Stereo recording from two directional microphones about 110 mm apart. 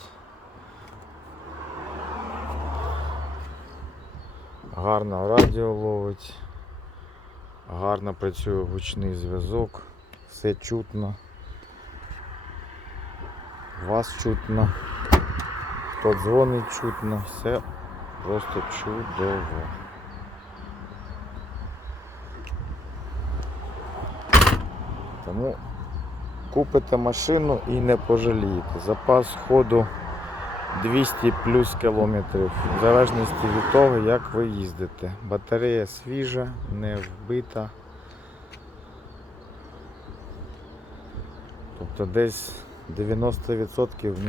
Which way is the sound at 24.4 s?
5° left (ahead or behind).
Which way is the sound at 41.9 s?
20° right (ahead or behind).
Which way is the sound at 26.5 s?
35° right (ahead or behind).